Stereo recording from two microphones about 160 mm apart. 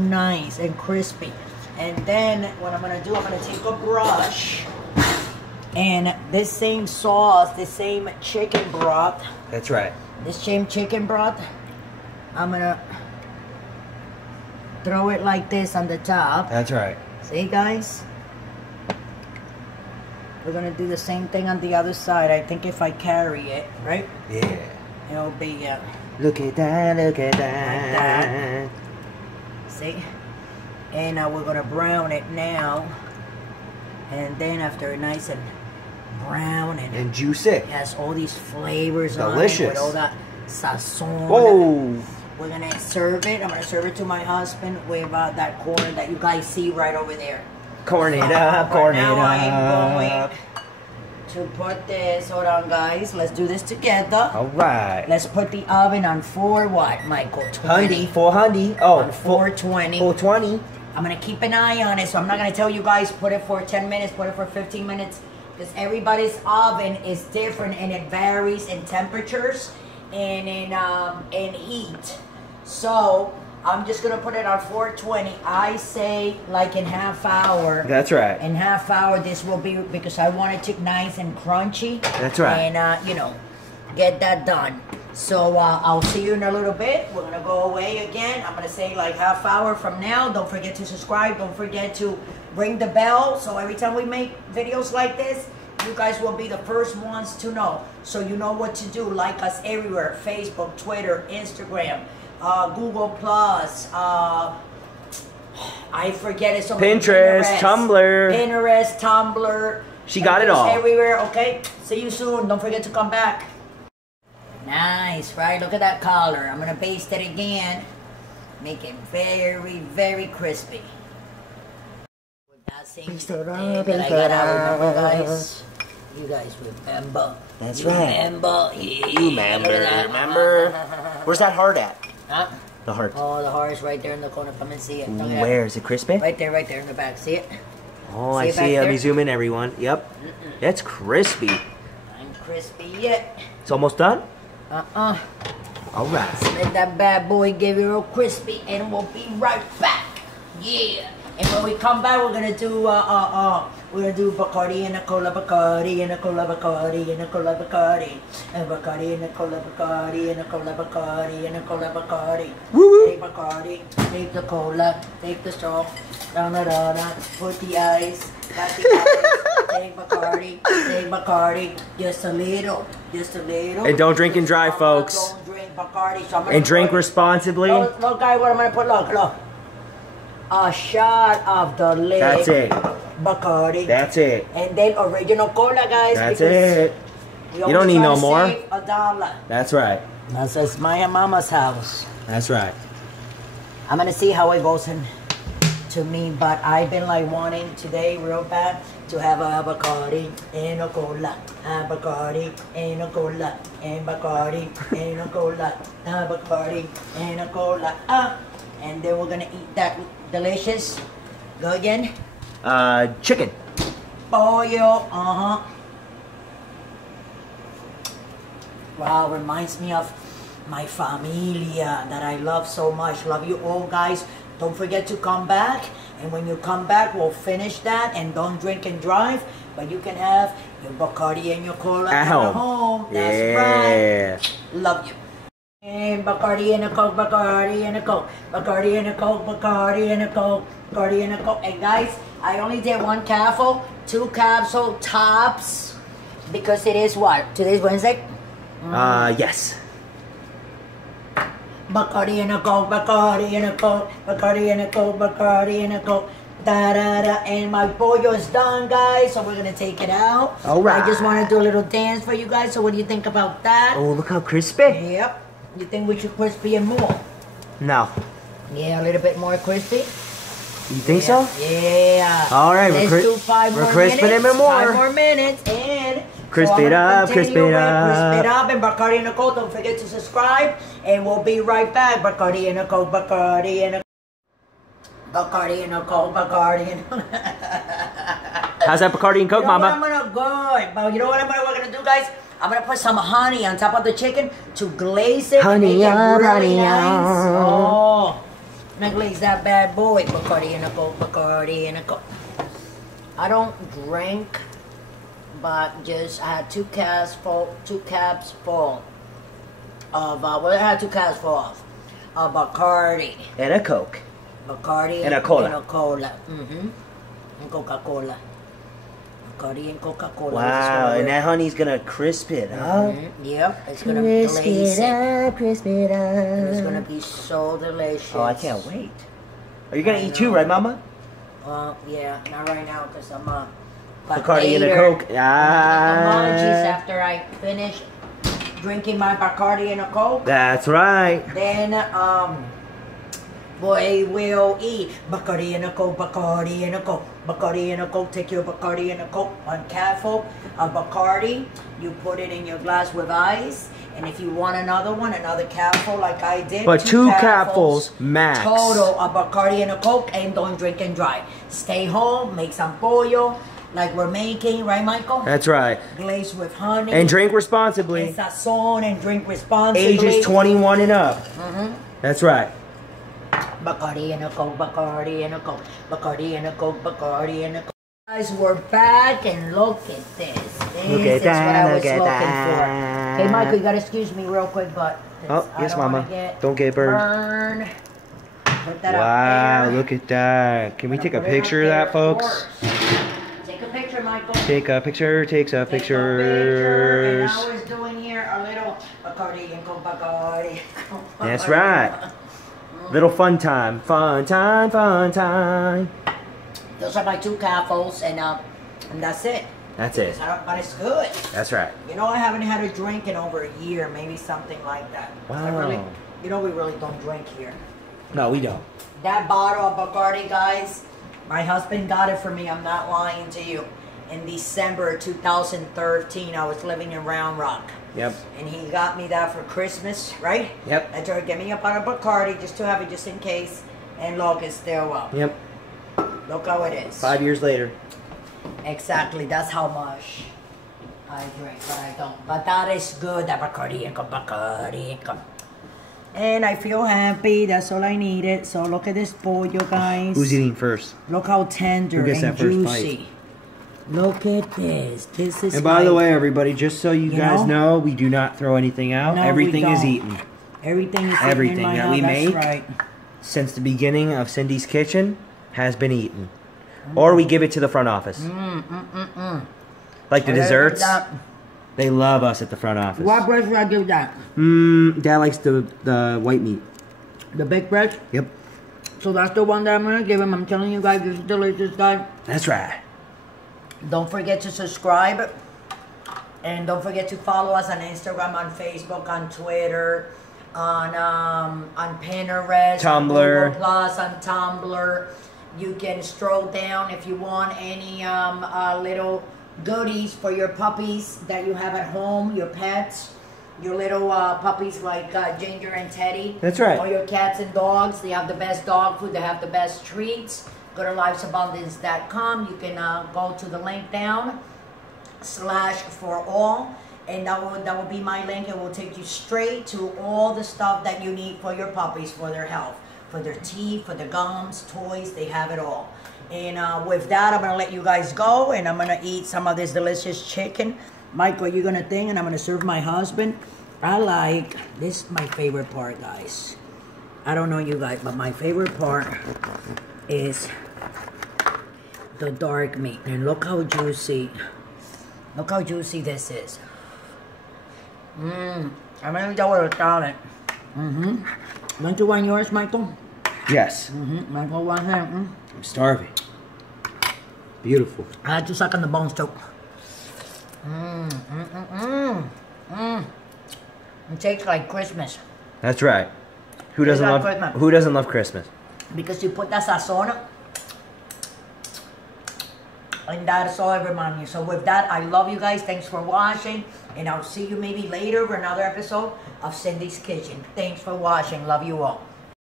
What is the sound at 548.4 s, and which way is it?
A man's voice, 5° right (ahead or behind).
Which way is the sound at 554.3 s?
35° right (ahead or behind).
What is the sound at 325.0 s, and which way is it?
Female singing, 15° right (ahead or behind).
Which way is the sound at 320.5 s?
5° right (ahead or behind).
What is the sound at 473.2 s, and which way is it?
A man's voice, 55° right (ahead or behind).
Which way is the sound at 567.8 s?
10° left (ahead or behind).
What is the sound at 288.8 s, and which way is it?
Speech, centre (ahead or behind).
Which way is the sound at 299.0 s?
75° left (ahead or behind).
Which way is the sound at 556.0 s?
10° left (ahead or behind).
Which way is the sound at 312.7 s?
35° left (ahead or behind).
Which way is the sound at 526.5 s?
Centre (ahead or behind).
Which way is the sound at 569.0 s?
5° right (ahead or behind).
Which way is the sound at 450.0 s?
Centre (ahead or behind).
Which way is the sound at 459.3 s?
55° right (ahead or behind).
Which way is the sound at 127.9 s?
40° left (ahead or behind).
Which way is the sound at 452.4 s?
10° left (ahead or behind).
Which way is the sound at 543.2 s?
15° right (ahead or behind).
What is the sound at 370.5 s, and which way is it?
Speech, 15° left (ahead or behind).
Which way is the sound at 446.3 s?
10° right (ahead or behind).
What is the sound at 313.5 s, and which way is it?
Speech, centre (ahead or behind).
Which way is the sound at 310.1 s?
25° left (ahead or behind).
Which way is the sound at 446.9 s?
25° right (ahead or behind).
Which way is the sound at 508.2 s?
5° left (ahead or behind).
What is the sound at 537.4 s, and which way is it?
A man's voice, 5° left (ahead or behind).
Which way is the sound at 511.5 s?
Centre (ahead or behind).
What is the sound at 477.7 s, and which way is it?
Speech, 30° right (ahead or behind).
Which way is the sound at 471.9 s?
20° left (ahead or behind).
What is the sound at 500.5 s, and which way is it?
Speech, 20° right (ahead or behind).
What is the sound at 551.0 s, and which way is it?
Speech, 30° right (ahead or behind).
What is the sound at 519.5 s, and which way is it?
Speech, centre (ahead or behind).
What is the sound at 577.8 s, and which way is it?
Speech, centre (ahead or behind).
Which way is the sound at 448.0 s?
60° right (ahead or behind).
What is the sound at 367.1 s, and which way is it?
Speech, 10° left (ahead or behind).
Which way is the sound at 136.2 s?
65° left (ahead or behind).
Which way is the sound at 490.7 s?
5° right (ahead or behind).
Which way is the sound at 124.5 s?
20° left (ahead or behind).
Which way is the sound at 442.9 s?
Centre (ahead or behind).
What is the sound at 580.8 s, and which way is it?
Speech, 5° right (ahead or behind).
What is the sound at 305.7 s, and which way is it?
A man's voice, 20° left (ahead or behind).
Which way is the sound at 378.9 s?
75° left (ahead or behind).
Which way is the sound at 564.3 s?
Centre (ahead or behind).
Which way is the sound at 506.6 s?
10° left (ahead or behind).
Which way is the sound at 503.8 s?
5° right (ahead or behind).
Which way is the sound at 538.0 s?
15° right (ahead or behind).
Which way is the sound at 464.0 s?
10° left (ahead or behind).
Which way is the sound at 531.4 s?
15° right (ahead or behind).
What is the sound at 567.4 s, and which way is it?
A man's voice, 10° right (ahead or behind).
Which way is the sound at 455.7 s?
10° left (ahead or behind).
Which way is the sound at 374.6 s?
10° right (ahead or behind).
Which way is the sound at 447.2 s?
55° right (ahead or behind).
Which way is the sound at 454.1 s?
25° right (ahead or behind).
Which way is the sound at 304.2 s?
20° left (ahead or behind).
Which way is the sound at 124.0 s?
35° left (ahead or behind).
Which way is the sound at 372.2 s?
15° left (ahead or behind).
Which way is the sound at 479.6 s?
15° right (ahead or behind).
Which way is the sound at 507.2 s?
25° left (ahead or behind).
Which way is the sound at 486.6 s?
5° left (ahead or behind).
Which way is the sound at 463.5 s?
20° left (ahead or behind).